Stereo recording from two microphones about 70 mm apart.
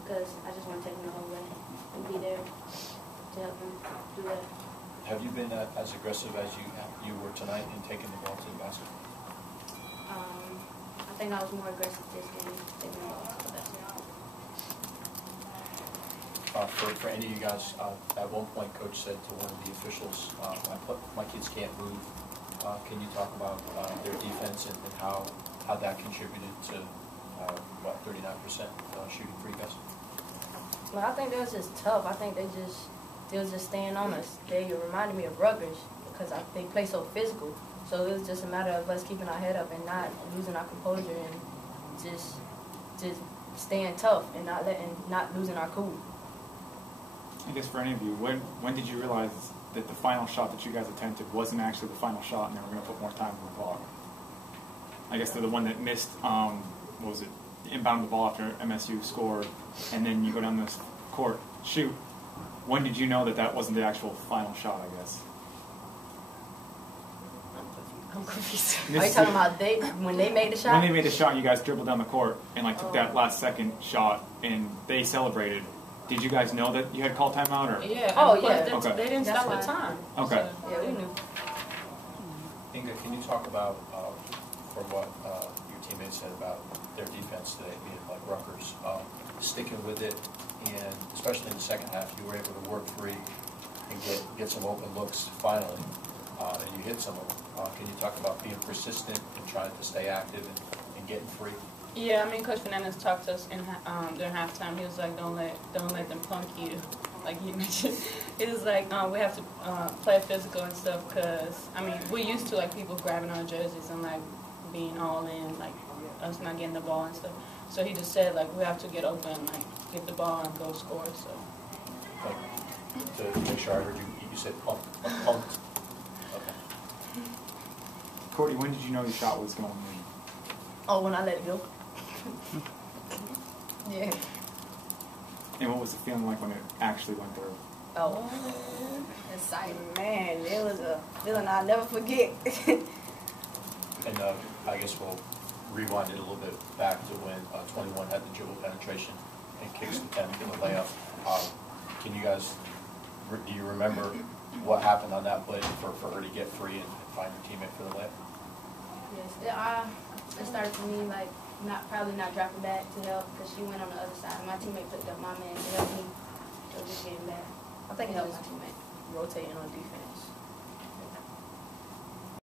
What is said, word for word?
because I just want to take him the whole way and be there to help him do that. Have you been uh, as aggressive as you you were tonight in taking the ball to the basket? Um, I think I was more aggressive this game taking the ball to the basket. Uh, for, for any of you guys, uh, at one point, Coach said to one of the officials, uh, my, my kids can't move. Uh, can you talk about uh, their defense and, and how, how that contributed to, uh, what, thirty-nine percent uh, shooting for you guys? Well, I think that was just tough. I think they just, they was just staying on us. They reminded me of Rutgers because I, they play so physical. So it was just a matter of us keeping our head up and not losing our composure and just, just staying tough and not letting, not losing our cool. I guess for any of you, when when did you realize that the final shot that you guys attempted wasn't actually the final shot and they were going to put more time on the clock? I guess they're the one that missed, um, what was it, inbound the ball after M S U scored, and then you go down this court, shoot. When did you know that that wasn't the actual final shot, I guess? I'm confused. Are you talking about they when they made the shot? When they made the shot, you guys dribbled down the court and like took oh. that last second shot, and they celebrated. Did you guys know that you had called timeout? Or? Yeah. Oh, yeah. They, okay. they didn't stop the time. Okay. So, yeah, we knew. Inga, can you talk about, uh, for what uh, your teammates said about their defense today, being like Rutgers, uh, sticking with it, and especially in the second half, you were able to work free and get, get some open looks finally, uh, and you hit some of them. Uh, can you talk about being persistent and trying to stay active and, and getting free? Yeah, I mean, Coach Fernandez talked to us in um, during halftime. He was like, "Don't let, don't let them punk you." Like he mentioned, it was like um, we have to uh, play physical and stuff because I mean we're used to like people grabbing our jerseys and like being all in, like us not getting the ball and stuff. So he just said like we have to get open, like get the ball and go score. So like, to make sure I heard you, you said punk, punked. Okay. Cody, when did you know your shot was going in? Oh, when I let it go. Yeah. And what was the feeling like when it actually went through? Oh, exciting, man. It was a feeling I'll never forget. And uh, I guess we'll rewind it a little bit back to when uh, twenty-one had the dribble penetration and kicks the ten in the layup. Um, can you guys, do you remember what happened on that play for, for her to get free and find her teammate for the layup? Yes, it, uh, it started for me like not probably not dropping back to help because she went on the other side. My teammate picked up my man to help me. So just getting back. I think it helped my teammate rotating on defense.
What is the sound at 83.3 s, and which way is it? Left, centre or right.
Speech, centre.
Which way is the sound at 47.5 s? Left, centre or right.
Right.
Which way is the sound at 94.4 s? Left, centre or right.
Right.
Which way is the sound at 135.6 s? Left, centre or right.
Right.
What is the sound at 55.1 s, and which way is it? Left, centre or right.
Speech, right.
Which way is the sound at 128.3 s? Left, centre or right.
Right.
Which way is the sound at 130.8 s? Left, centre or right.
Centre.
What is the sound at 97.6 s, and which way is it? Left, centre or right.
Speech, right.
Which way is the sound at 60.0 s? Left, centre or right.
Right.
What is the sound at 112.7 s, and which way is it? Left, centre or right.
Speech, centre.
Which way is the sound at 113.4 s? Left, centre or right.
Centre.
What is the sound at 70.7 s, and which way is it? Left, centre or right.
Speech, right.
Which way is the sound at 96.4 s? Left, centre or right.
Right.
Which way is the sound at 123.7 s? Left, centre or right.
Centre.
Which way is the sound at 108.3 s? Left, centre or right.
Centre.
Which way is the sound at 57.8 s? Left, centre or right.
Right.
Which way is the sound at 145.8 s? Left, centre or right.
Right.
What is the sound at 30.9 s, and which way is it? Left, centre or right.
A woman's voice, centre.